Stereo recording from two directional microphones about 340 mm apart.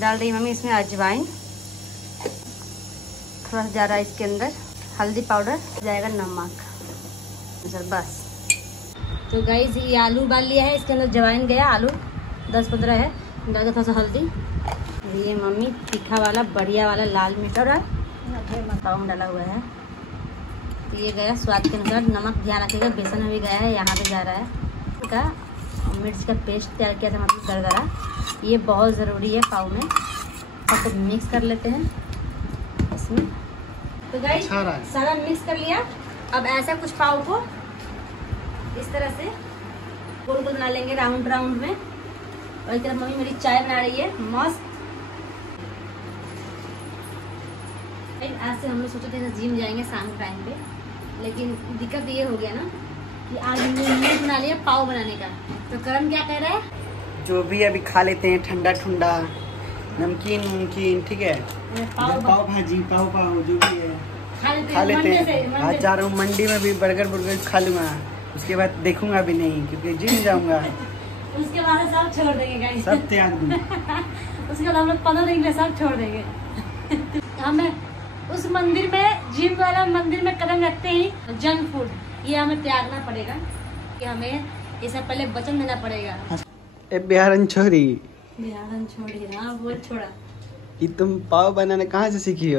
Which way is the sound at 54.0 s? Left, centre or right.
Centre.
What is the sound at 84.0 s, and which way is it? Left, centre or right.
A woman's voice, centre.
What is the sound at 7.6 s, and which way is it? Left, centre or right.
Speech, centre.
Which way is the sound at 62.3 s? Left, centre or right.
Left.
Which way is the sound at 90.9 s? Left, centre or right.
Centre.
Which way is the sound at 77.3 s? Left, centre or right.
Centre.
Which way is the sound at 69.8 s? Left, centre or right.
Centre.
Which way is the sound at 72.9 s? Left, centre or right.
Centre.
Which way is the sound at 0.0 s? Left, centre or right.
Centre.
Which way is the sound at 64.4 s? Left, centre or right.
Right.